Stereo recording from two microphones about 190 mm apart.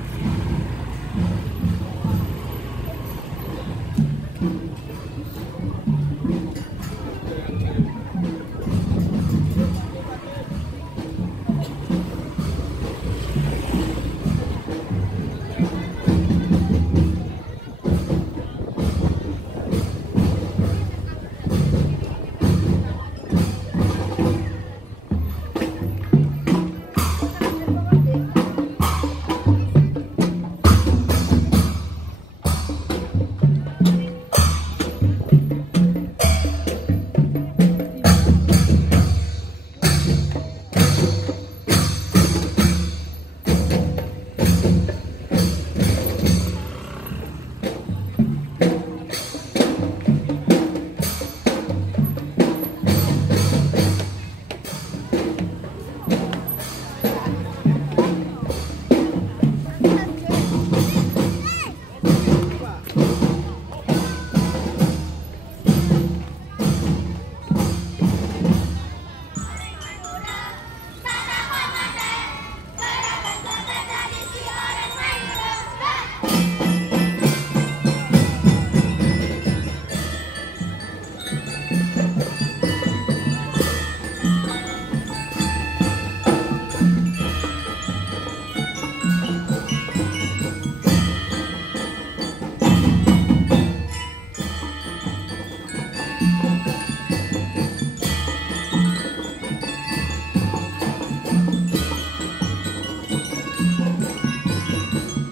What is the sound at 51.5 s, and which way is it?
Music, 60° left (ahead or behind).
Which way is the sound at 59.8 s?
45° left (ahead or behind).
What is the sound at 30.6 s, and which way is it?
Music, 20° left (ahead or behind).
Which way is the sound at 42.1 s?
60° left (ahead or behind).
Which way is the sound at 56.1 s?
60° left (ahead or behind).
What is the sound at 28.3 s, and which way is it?
Music, centre (ahead or behind).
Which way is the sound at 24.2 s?
10° left (ahead or behind).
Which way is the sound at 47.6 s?
60° left (ahead or behind).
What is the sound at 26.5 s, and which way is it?
Music, centre (ahead or behind).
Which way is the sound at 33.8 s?
35° left (ahead or behind).